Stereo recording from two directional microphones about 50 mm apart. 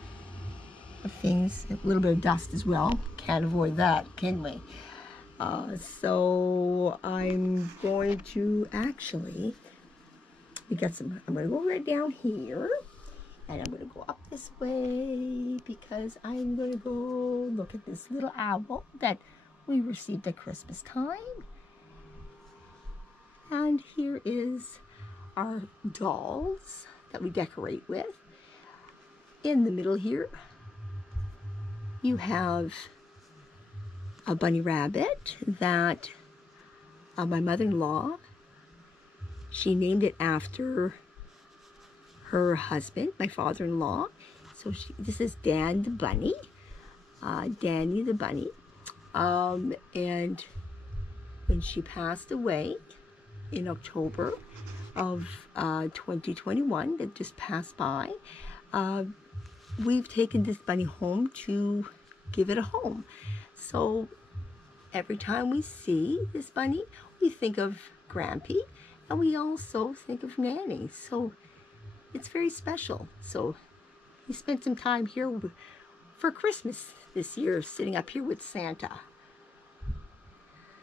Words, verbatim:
of things. A little bit of dust as well. Can't avoid that, can we? Uh, so I'm going to actually, we got some, I'm going to go right down here, and I'm going to go up this way, because I'm going to go look at this little owl that we received at Christmas time. And here is our dolls that we decorate with. In the middle here, you have a bunny rabbit that uh, my mother-in-law, she named it after her husband, my father-in-law. So she, this is Dan the bunny, uh, Danny the bunny. Um, and when she passed away in October of uh, twenty twenty-one, that just passed by, uh, we've taken this bunny home to give it a home. So every time we see this bunny, we think of Grampy, and we also think of Nanny. So it's very special. So he spent some time here for Christmas this year, sitting up here with Santa.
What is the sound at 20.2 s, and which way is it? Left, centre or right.
A woman's voice, left.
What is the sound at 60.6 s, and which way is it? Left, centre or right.
Speech, right.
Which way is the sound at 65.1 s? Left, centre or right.
Left.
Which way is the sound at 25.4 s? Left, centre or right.
Left.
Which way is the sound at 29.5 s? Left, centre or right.
Centre.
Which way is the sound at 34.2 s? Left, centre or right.
Centre.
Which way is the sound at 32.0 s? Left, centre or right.
Centre.